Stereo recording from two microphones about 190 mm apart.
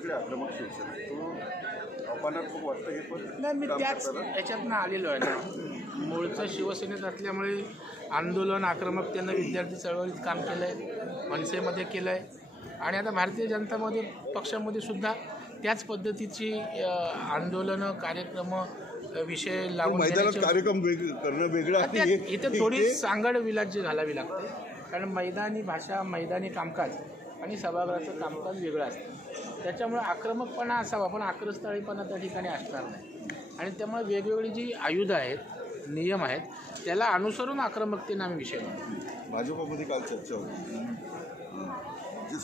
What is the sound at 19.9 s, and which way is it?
A man's voice, 50° left (ahead or behind).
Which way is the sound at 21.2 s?
45° left (ahead or behind).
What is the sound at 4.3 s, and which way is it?
Speech, 15° right (ahead or behind).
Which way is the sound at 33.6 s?
Centre (ahead or behind).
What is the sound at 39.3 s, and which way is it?
Speech, 40° left (ahead or behind).